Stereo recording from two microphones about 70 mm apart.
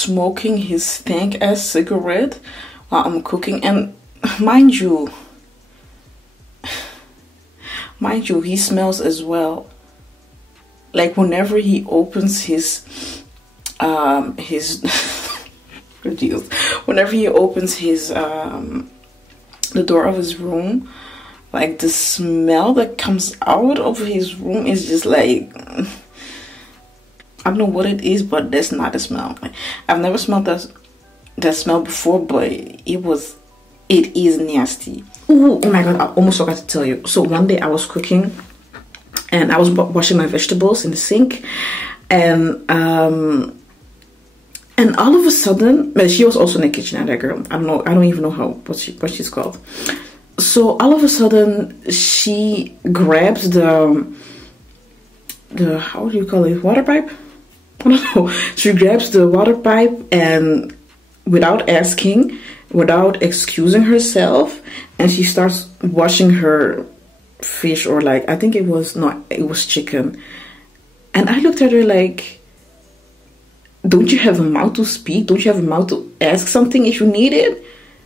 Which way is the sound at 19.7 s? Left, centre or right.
Centre.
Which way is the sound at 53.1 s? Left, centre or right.
Centre.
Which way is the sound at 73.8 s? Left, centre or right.
Centre.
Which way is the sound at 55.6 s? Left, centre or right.
Left.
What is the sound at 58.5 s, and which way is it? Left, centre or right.
Speech, centre.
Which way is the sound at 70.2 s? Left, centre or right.
Left.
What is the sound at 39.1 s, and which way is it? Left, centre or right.
Speech, centre.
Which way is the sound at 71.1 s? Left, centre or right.
Left.